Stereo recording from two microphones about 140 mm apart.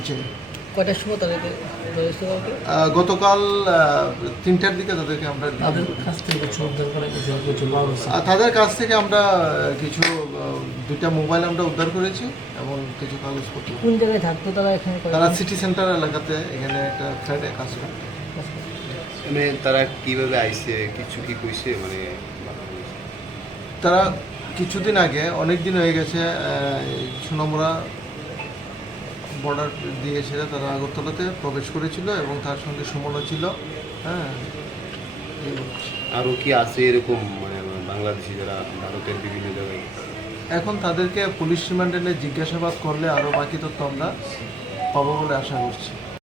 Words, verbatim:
কয়টার সময় তাদেরকে গতকাল তিনটার দিকে তাদেরকে আমরা তাদের কাছ থেকে উদ্ধার করা কিছু তাদের কাছ থেকে আমরা কিছু দুইটা মোবাইল আমরা উদ্ধার করেছি এবং কিছু কাগজপত্র। কোন জায়গায় থাকতো তারা? এখানে তারা সিটি সেন্টার এলাকাতে এখানে একটা ফ্ল্যাটে কাজ করে। মানে তারা কিভাবে আইছে কিছু কি কইছে? মানে তারা কিছুদিন আগে অনেক দিন হয়ে গেছে সোনামুড়া বর্ডার দিয়ে সেটা তারা আগরতলাতে প্রবেশ করেছিল এবং তার সঙ্গে সুমনও ছিল। হ্যাঁ, আরও কি আছে এরকম মানে বাংলাদেশি যারা ভারতের বিভিন্ন জায়গায়? এখন তাদেরকে পুলিশ রিমান্ডে জিজ্ঞাসাবাদ করলে আরও বাকি তথ্য আমরা পাবো বলে আশা করছি।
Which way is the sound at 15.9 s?
10° left (ahead or behind).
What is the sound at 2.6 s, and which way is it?
A man's voice, 5° left (ahead or behind).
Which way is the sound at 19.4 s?
20° right (ahead or behind).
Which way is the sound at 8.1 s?
5° left (ahead or behind).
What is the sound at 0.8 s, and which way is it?
Speech, 80° left.